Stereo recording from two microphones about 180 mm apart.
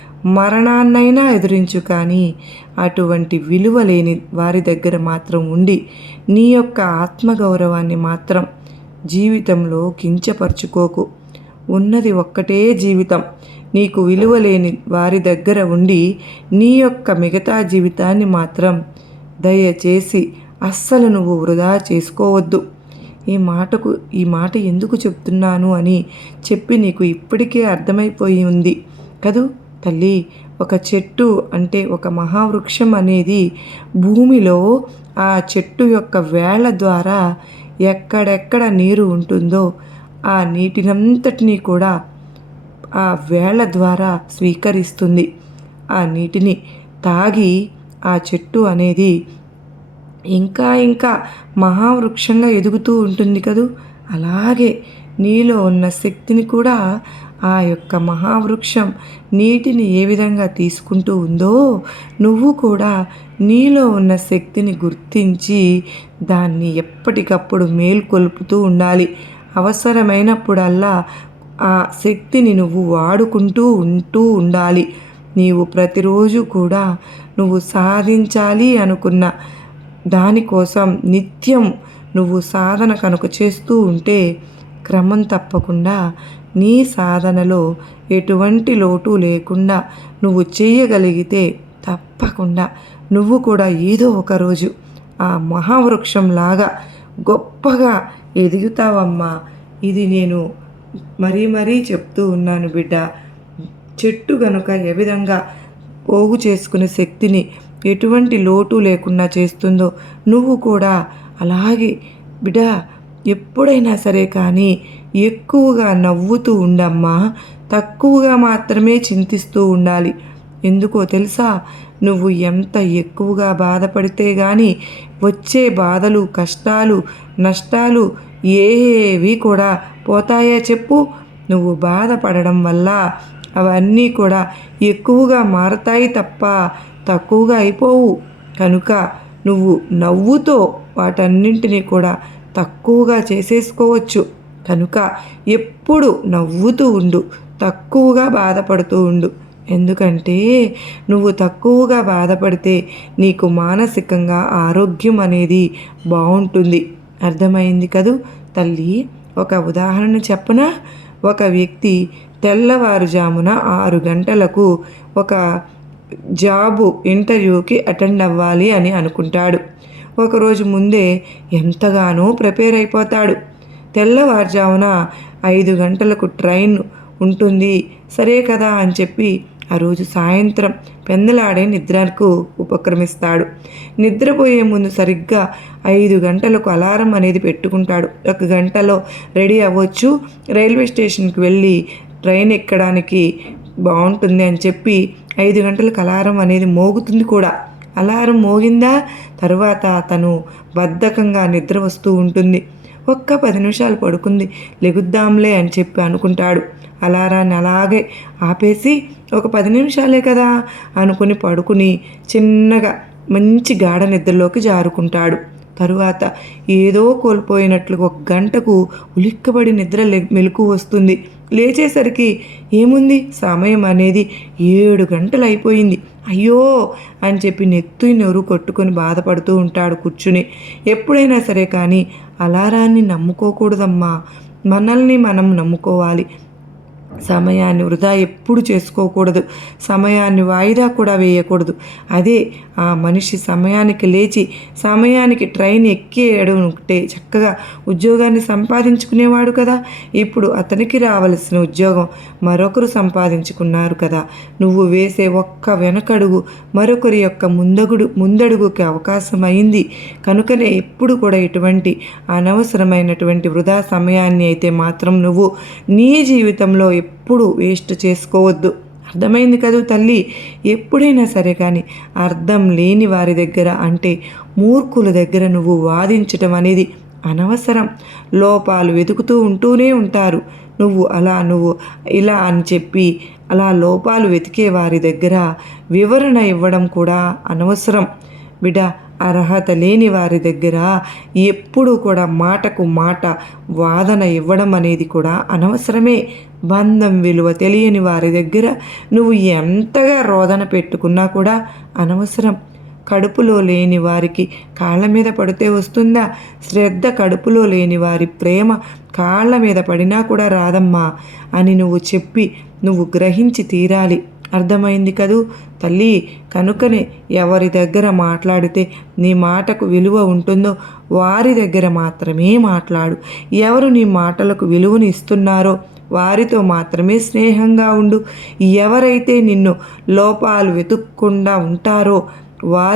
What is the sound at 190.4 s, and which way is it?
Speech, 40° right (ahead or behind).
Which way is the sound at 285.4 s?
35° right (ahead or behind).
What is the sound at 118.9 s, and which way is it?
Speech, 25° right (ahead or behind).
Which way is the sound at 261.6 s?
35° right (ahead or behind).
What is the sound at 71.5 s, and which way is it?
Speech, 30° right (ahead or behind).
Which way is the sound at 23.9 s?
30° right (ahead or behind).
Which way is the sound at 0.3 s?
30° right (ahead or behind).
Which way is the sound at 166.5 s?
35° right (ahead or behind).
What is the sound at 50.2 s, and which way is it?
Speech, 30° right (ahead or behind).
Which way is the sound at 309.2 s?
35° right (ahead or behind).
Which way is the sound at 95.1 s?
30° right (ahead or behind).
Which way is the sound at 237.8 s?
30° right (ahead or behind).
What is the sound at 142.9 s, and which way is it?
A woman's voice, 35° right (ahead or behind).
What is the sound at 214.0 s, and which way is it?
Speech, 35° right (ahead or behind).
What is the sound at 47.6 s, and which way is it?
Speech, 30° right (ahead or behind).